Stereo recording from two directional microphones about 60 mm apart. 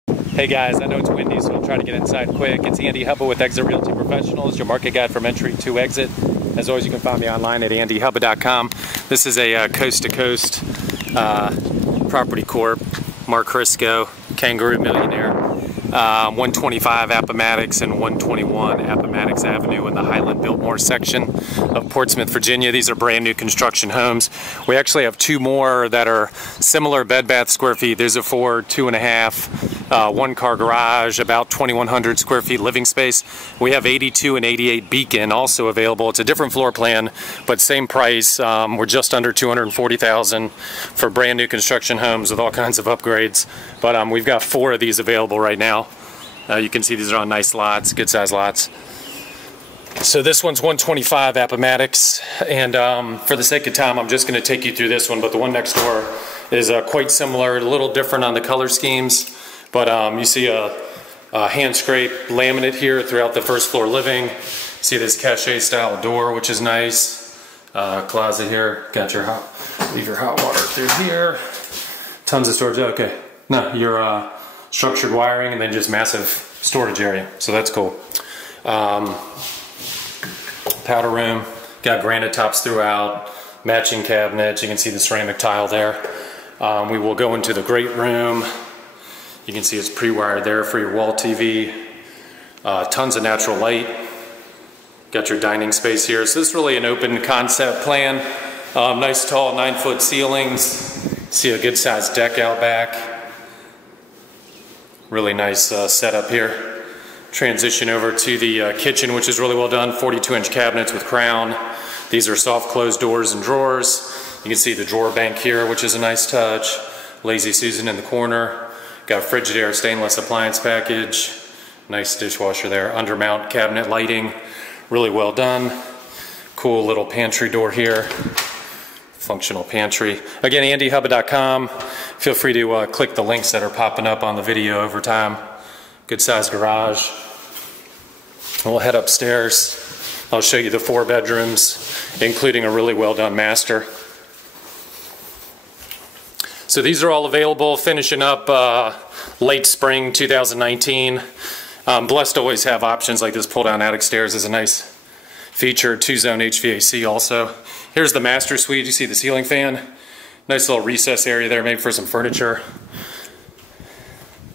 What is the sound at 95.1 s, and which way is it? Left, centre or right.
Speech, centre.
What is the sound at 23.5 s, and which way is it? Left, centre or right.
Speech, centre.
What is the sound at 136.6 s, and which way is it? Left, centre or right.
Speech, right.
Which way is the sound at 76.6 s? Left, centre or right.
Right.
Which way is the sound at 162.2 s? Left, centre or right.
Centre.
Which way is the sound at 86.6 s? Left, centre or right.
Right.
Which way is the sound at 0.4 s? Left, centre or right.
Centre.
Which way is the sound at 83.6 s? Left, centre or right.
Right.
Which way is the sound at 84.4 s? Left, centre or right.
Centre.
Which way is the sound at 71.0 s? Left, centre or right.
Right.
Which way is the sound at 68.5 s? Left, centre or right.
Right.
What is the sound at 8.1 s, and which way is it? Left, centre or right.
Speech, right.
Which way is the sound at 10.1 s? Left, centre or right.
Centre.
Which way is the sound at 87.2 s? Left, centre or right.
Centre.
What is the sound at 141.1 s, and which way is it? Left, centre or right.
Speech, centre.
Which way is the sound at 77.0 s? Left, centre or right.
Centre.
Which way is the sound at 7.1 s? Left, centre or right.
Right.